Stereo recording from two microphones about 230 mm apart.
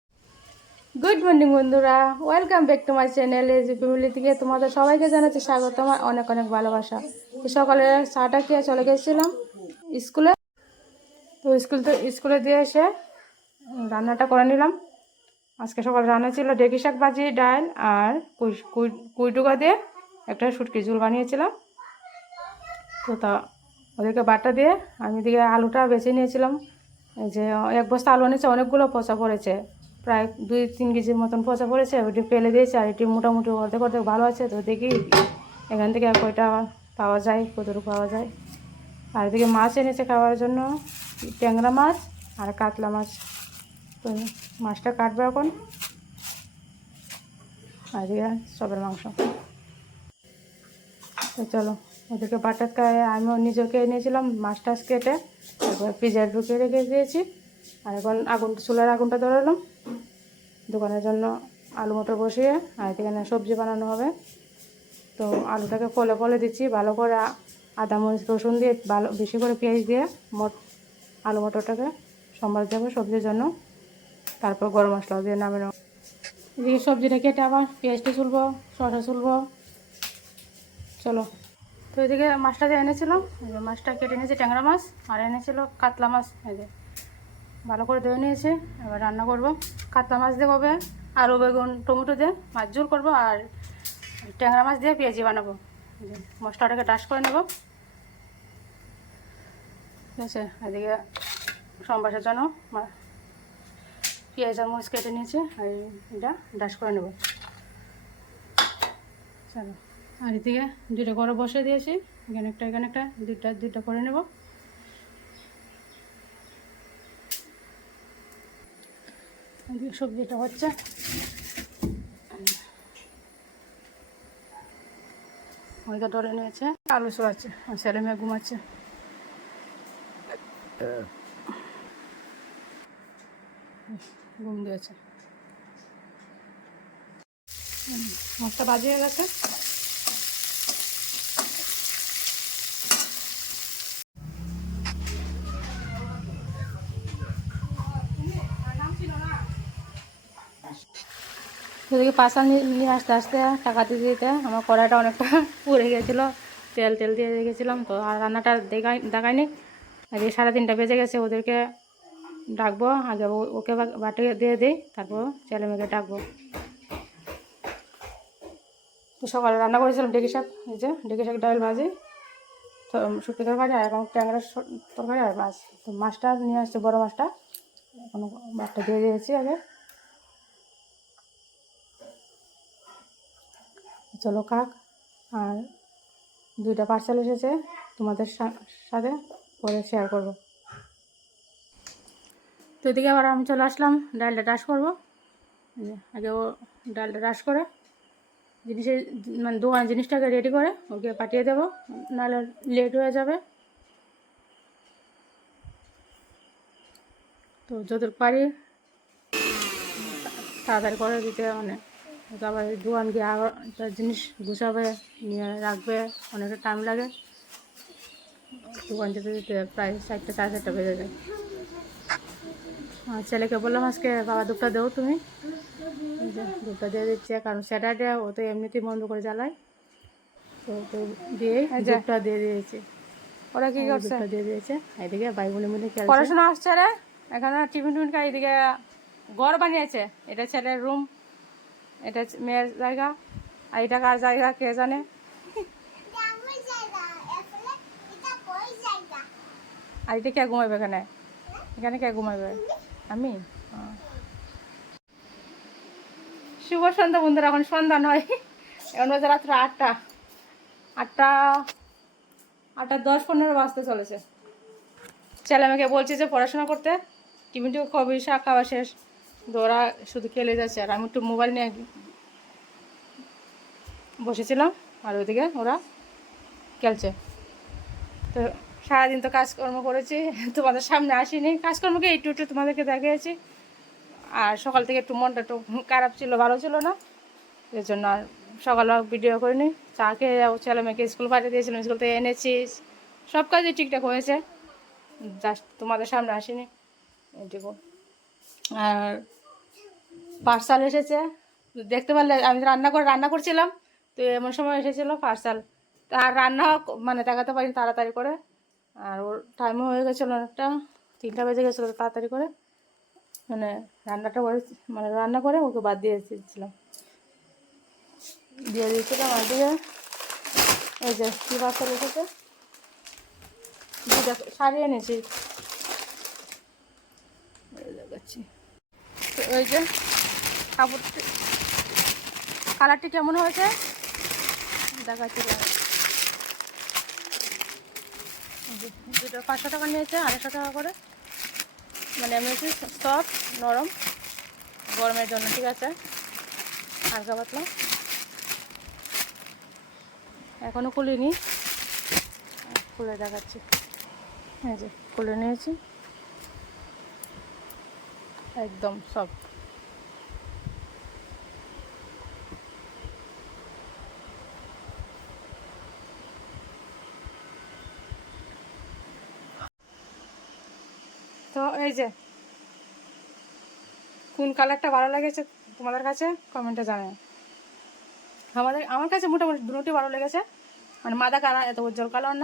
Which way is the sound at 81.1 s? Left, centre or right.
Right.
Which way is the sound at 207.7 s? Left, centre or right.
Centre.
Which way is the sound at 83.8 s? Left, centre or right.
Right.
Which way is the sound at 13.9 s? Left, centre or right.
Centre.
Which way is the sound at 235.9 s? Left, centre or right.
Centre.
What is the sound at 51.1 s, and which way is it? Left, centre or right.
Dishes, centre.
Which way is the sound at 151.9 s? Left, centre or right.
Centre.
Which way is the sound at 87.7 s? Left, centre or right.
Right.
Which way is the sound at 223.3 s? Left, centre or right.
Centre.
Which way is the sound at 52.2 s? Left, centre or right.
Centre.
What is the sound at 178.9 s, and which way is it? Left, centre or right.
Speech, centre.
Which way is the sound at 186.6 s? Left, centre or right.
Centre.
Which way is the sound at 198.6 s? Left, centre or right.
Centre.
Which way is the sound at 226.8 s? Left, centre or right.
Centre.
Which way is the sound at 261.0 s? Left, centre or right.
Centre.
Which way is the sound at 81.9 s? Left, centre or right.
Right.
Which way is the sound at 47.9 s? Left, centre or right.
Centre.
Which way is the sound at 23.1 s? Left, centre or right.
Centre.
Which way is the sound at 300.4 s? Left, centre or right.
Centre.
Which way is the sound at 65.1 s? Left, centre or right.
Centre.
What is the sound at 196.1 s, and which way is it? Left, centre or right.
A woman's voice, centre.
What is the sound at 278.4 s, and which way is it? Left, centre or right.
A woman's voice, centre.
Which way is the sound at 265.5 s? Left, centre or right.
Centre.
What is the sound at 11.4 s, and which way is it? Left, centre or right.
A woman's voice, centre.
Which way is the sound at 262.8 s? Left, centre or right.
Centre.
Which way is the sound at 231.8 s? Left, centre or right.
Centre.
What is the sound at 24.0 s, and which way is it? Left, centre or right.
A woman's voice, centre.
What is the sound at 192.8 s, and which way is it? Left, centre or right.
A woman's voice, centre.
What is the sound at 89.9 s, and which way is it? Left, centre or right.
A woman's voice, right.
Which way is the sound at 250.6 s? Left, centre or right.
Right.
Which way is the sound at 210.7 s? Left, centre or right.
Centre.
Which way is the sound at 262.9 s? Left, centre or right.
Centre.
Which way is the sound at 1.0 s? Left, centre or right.
Centre.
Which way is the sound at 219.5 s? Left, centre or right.
Centre.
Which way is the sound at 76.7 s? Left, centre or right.
Right.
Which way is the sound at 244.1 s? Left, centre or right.
Centre.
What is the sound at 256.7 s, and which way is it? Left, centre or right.
A woman's voice, centre.